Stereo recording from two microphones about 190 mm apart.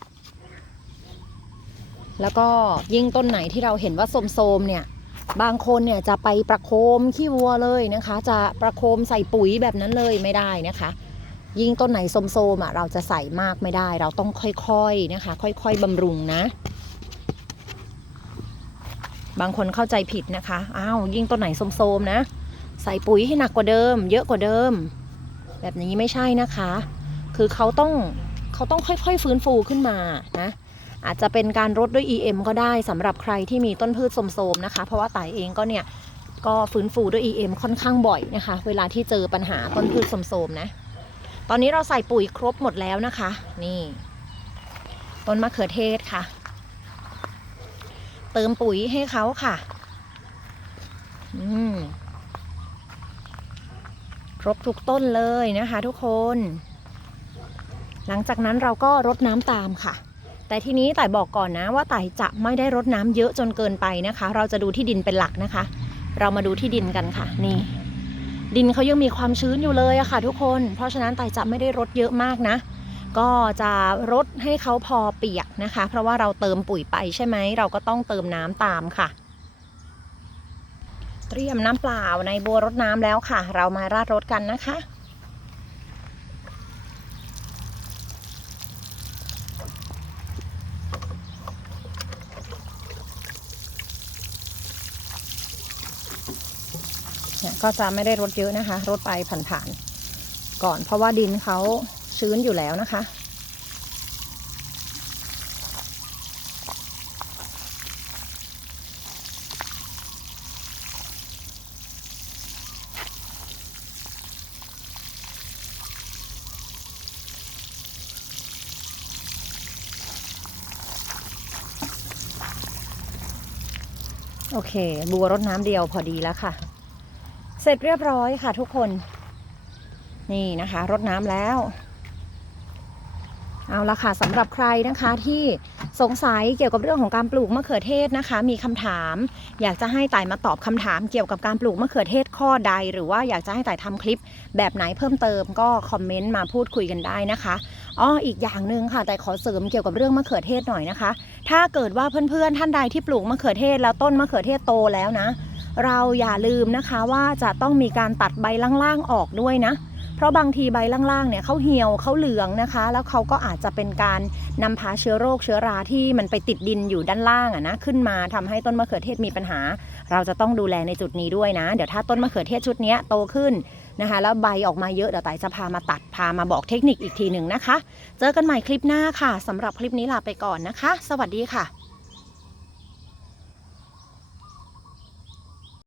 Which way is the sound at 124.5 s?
5° left (ahead or behind).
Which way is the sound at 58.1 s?
5° left (ahead or behind).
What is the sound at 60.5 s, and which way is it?
Speech, 5° left (ahead or behind).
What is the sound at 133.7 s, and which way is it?
Speech, 15° left (ahead or behind).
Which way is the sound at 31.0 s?
5° left (ahead or behind).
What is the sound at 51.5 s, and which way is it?
Speech, centre (ahead or behind).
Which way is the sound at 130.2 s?
5° left (ahead or behind).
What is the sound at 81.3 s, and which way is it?
Speech, 5° left (ahead or behind).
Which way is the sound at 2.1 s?
35° left (ahead or behind).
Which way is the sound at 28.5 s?
25° left (ahead or behind).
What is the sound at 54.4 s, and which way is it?
Speech, 5° right (ahead or behind).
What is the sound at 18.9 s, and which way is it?
Speech, 5° left (ahead or behind).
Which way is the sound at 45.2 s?
Centre (ahead or behind).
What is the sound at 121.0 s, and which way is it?
Boat, 10° right (ahead or behind).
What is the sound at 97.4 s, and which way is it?
Speech, 15° left (ahead or behind).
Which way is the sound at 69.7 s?
5° left (ahead or behind).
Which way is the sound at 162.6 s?
15° left (ahead or behind).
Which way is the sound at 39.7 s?
35° left (ahead or behind).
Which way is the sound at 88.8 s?
5° right (ahead or behind).